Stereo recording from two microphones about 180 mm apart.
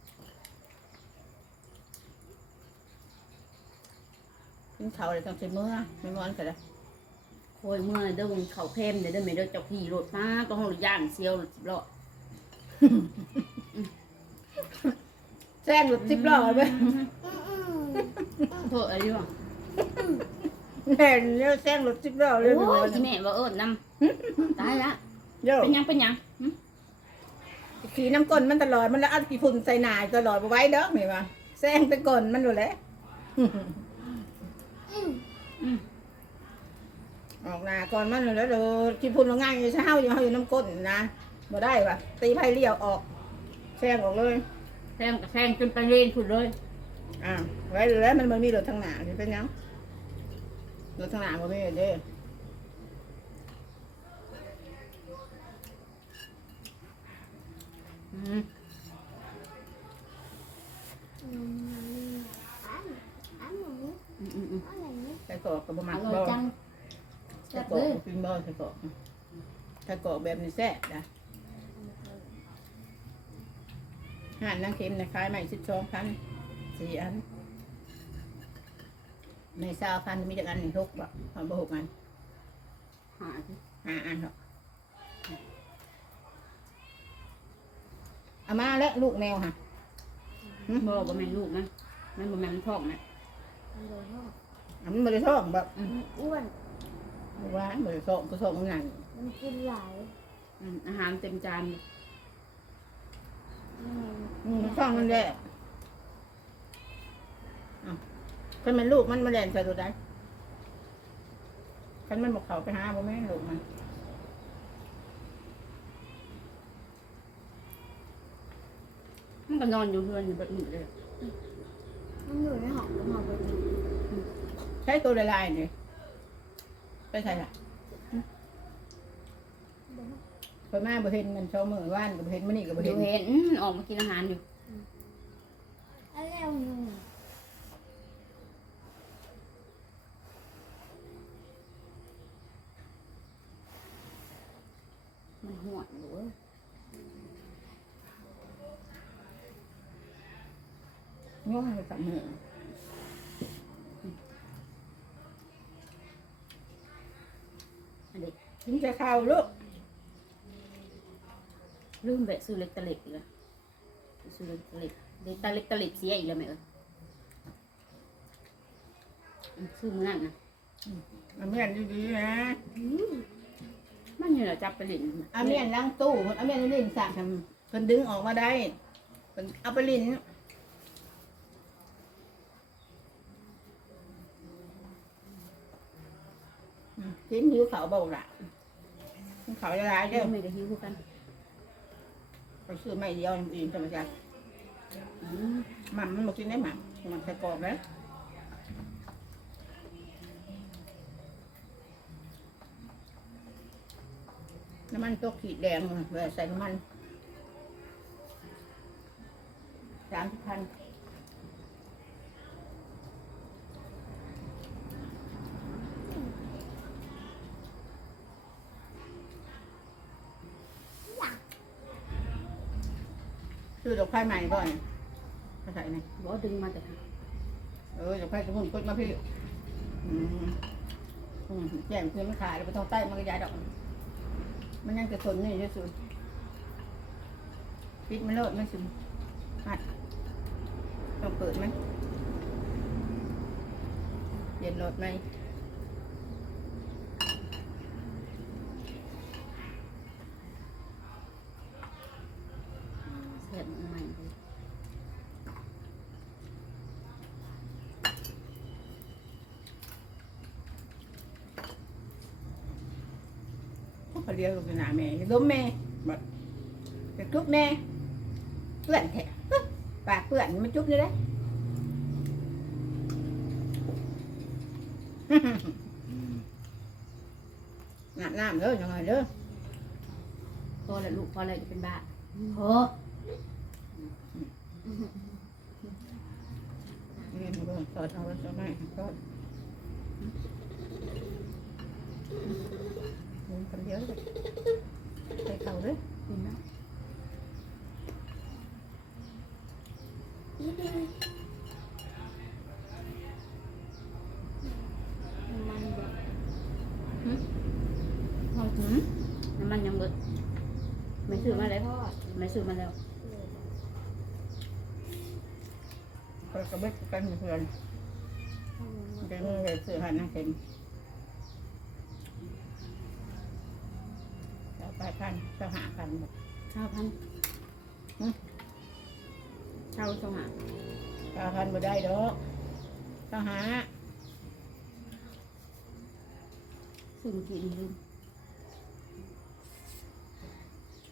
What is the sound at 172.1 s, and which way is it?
A woman's voice, 5° right (ahead or behind).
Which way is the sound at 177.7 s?
5° right (ahead or behind).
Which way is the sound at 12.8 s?
Centre (ahead or behind).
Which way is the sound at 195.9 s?
5° right (ahead or behind).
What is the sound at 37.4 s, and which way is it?
Speech, centre (ahead or behind).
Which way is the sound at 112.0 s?
5° right (ahead or behind).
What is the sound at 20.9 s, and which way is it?
Speech, 5° right (ahead or behind).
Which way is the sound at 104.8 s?
5° right (ahead or behind).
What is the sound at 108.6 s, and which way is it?
Speech, 5° right (ahead or behind).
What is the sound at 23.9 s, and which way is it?
Speech, centre (ahead or behind).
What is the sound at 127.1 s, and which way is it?
Speech, centre (ahead or behind).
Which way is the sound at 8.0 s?
10° left (ahead or behind).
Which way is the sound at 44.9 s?
10° left (ahead or behind).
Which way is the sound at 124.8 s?
5° right (ahead or behind).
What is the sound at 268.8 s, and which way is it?
A woman's voice, 5° right (ahead or behind).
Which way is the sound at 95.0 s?
Centre (ahead or behind).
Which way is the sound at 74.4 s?
Centre (ahead or behind).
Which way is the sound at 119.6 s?
10° left (ahead or behind).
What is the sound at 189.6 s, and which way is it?
A woman's voice, 5° right (ahead or behind).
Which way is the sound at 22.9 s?
15° left (ahead or behind).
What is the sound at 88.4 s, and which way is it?
Speech, 5° right (ahead or behind).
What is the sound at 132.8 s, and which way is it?
Dishes, 15° left (ahead or behind).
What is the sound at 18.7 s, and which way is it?
Speech, 15° left (ahead or behind).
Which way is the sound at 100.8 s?
15° left (ahead or behind).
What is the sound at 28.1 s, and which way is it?
Speech, centre (ahead or behind).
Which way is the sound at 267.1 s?
5° right (ahead or behind).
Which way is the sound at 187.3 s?
5° right (ahead or behind).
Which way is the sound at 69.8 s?
5° right (ahead or behind).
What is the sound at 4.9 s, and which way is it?
Speech, centre (ahead or behind).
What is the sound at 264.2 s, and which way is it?
A woman's voice, 5° right (ahead or behind).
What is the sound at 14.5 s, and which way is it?
Dog, centre (ahead or behind).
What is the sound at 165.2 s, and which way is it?
A woman's voice, 15° left (ahead or behind).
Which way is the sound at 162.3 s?
15° left (ahead or behind).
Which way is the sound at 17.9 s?
Centre (ahead or behind).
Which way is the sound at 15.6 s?
Centre (ahead or behind).